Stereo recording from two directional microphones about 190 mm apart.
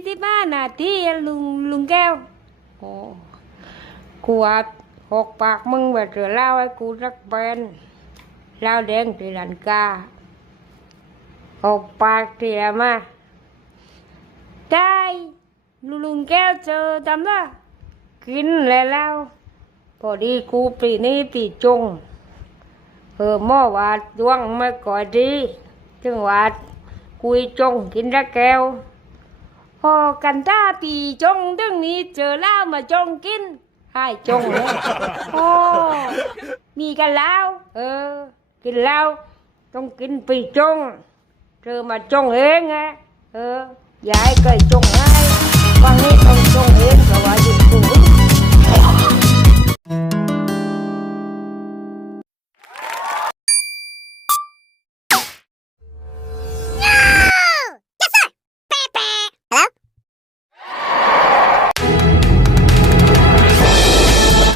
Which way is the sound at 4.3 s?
30° right (ahead or behind).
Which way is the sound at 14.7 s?
20° right (ahead or behind).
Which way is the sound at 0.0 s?
30° right (ahead or behind).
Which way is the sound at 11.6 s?
15° right (ahead or behind).